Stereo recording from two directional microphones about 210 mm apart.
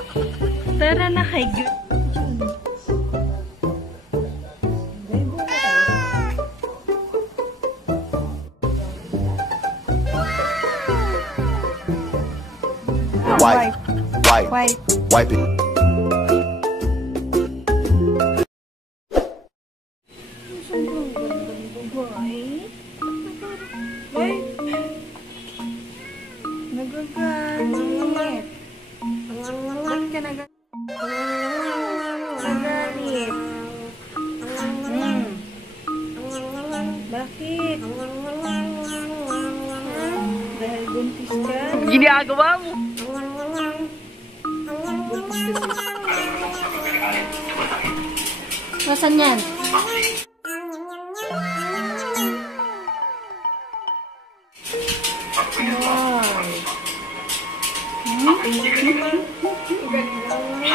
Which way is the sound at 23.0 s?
15° left (ahead or behind).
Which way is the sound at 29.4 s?
Centre (ahead or behind).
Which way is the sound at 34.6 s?
Centre (ahead or behind).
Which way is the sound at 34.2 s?
15° left (ahead or behind).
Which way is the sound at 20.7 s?
25° left (ahead or behind).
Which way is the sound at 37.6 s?
Centre (ahead or behind).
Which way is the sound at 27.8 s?
Centre (ahead or behind).